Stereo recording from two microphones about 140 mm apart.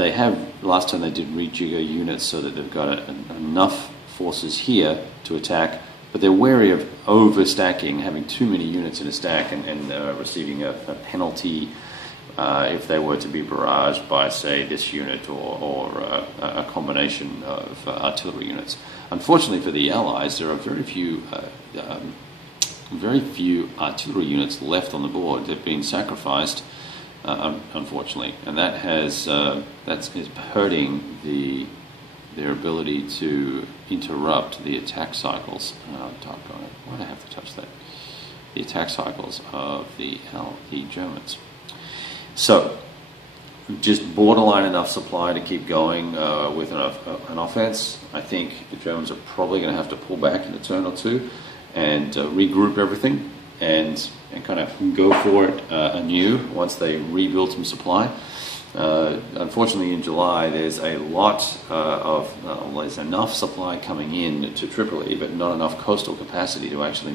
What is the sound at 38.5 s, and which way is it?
Speech, 35° right (ahead or behind).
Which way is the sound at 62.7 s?
30° right (ahead or behind).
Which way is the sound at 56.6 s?
20° right (ahead or behind).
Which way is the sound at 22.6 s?
35° right (ahead or behind).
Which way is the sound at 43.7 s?
20° right (ahead or behind).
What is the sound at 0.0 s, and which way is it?
Speech, 30° right (ahead or behind).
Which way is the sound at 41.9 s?
35° right (ahead or behind).